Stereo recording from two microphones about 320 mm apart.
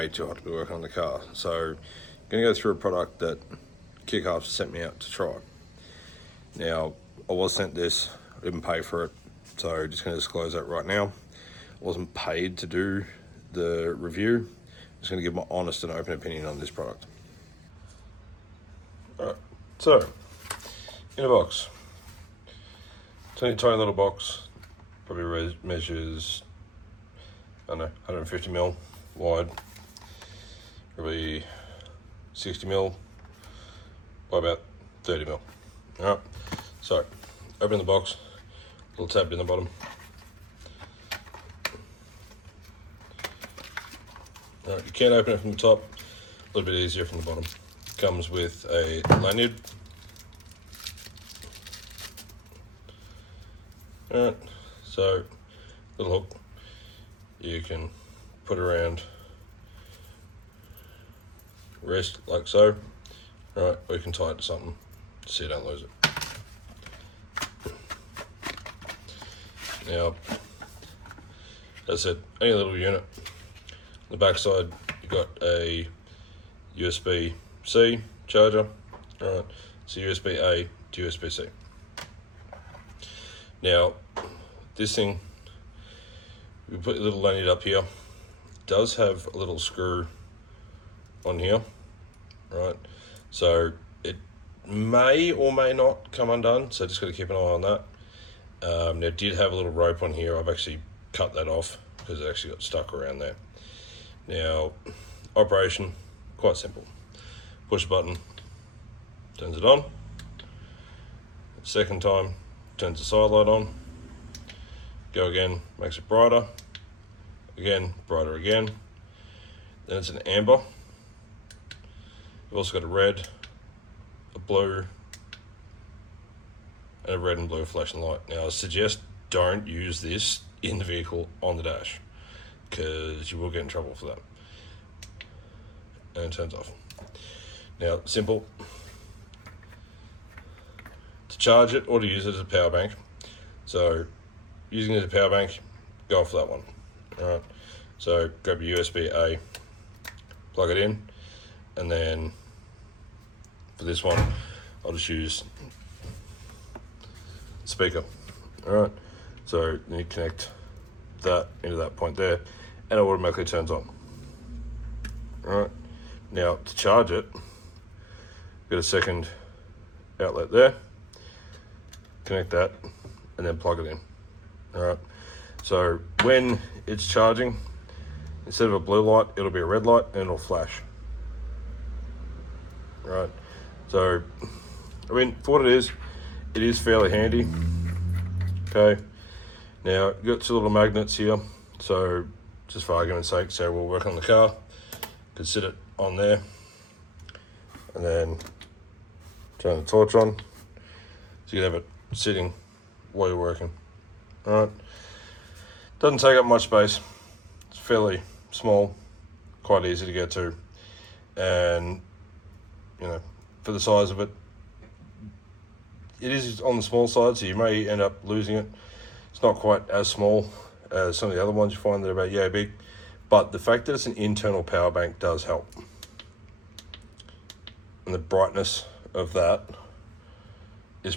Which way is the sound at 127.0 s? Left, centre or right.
Centre.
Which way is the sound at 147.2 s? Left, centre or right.
Centre.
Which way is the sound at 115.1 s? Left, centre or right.
Centre.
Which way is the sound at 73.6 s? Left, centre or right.
Centre.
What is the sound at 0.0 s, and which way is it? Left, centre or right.
Speech, centre.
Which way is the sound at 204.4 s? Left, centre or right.
Centre.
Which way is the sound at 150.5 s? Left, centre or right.
Centre.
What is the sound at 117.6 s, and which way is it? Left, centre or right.
Speech, centre.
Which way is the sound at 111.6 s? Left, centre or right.
Centre.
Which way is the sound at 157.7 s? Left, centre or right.
Centre.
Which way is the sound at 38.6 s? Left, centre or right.
Centre.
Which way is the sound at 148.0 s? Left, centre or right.
Centre.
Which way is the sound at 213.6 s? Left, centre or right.
Centre.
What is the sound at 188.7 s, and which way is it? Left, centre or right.
Speech, centre.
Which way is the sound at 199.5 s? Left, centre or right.
Centre.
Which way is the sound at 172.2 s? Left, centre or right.
Centre.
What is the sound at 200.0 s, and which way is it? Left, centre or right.
Speech, centre.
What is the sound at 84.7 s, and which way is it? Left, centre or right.
Speech, centre.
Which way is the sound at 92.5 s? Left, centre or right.
Centre.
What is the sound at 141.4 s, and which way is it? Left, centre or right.
Speech, centre.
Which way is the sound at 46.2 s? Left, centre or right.
Left.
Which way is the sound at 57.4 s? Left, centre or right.
Centre.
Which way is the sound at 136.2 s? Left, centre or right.
Centre.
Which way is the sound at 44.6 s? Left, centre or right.
Centre.